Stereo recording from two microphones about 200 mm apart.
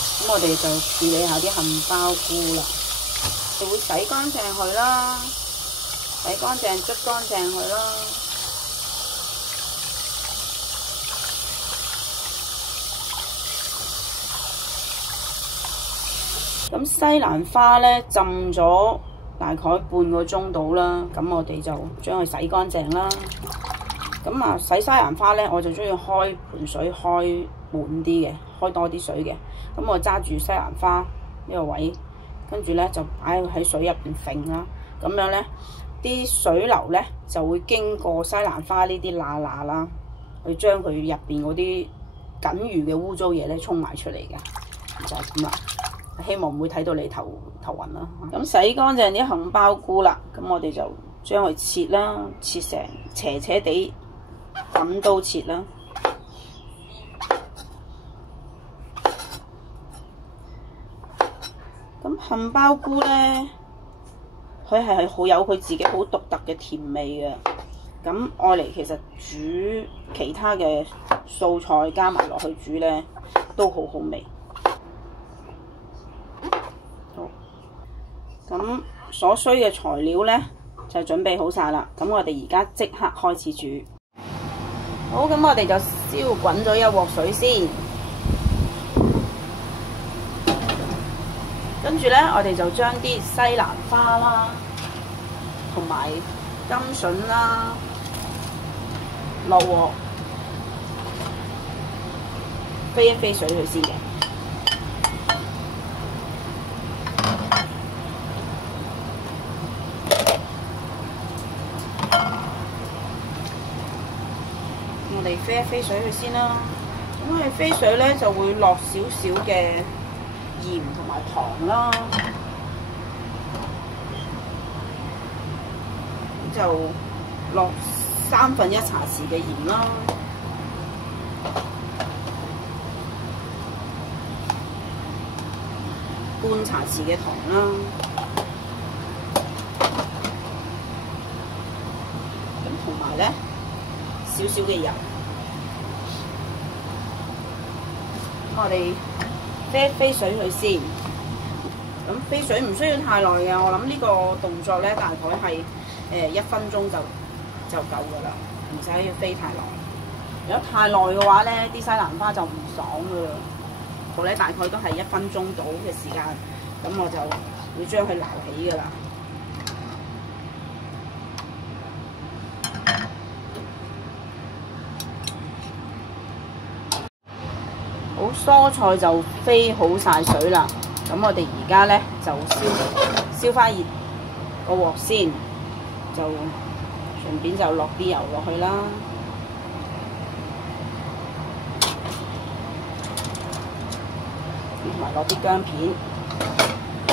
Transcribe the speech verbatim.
咁我哋就處理下啲杏鮑菇啦，你會洗乾淨佢啦，洗乾淨捽乾淨佢啦。咁西蘭花咧浸咗大概半個鐘到啦，咁我哋就將佢洗乾淨啦。咁啊，洗西蘭花咧，我就中意開盆水開滿啲嘅，開多啲水嘅。咁我揸住西蘭花呢個位，跟住咧就擺喺水入邊揈啦。咁樣咧，啲水流咧就會經過西蘭花呢啲罅罅啦，去將佢入邊嗰啲僅餘嘅污糟嘢咧沖埋出嚟嘅，就係咁啦。希望唔會睇到你頭頭暈啦。咁洗乾淨啲杏鮑菇啦，咁我哋就將佢切啦，切成斜斜地揼刀切啦。咁杏鮑菇咧，佢係好有佢自己好獨特嘅甜味嘅。咁愛嚟其實煮其他嘅素菜加埋落去煮咧，都好好味。咁所需嘅材料咧就準備好晒啦，咁我哋而家即刻開始煮。好，咁我哋就燒滾咗一鑊水先，跟住咧我哋就將啲西蘭花啦，同埋甘筍啦落鑊，飛一飛水佢先嘅。我哋飛一飛水佢先啦，咁我哋飛水咧就會落少少嘅鹽同埋糖啦，咁就落三分一茶匙嘅鹽啦，半茶匙嘅糖啦，咁同埋咧少少嘅油。我哋飛飛水佢先，咁飛水唔需要太耐嘅，我諗呢個動作咧大概係誒一分鐘就就夠噶啦，唔使要飛太耐。如果太耐嘅話咧，啲西蘭花就唔爽噶啦。到咧大概都係一分鐘到嘅時間，咁我就會將佢撈起噶啦。好，蔬菜就飛好晒水啦，咁我哋而家咧就燒燒翻熱個鑊先，就順便就落啲油落去啦。同埋落啲薑片。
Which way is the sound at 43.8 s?
20° right (ahead or behind).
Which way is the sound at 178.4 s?
20° right (ahead or behind).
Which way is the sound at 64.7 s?
30° right (ahead or behind).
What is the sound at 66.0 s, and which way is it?
Speech, 30° right (ahead or behind).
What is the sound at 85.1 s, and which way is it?
Speech, 15° right (ahead or behind).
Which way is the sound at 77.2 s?
5° right (ahead or behind).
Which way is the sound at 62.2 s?
30° right (ahead or behind).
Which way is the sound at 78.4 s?
30° right (ahead or behind).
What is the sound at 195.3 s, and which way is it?
Speech, 20° right (ahead or behind).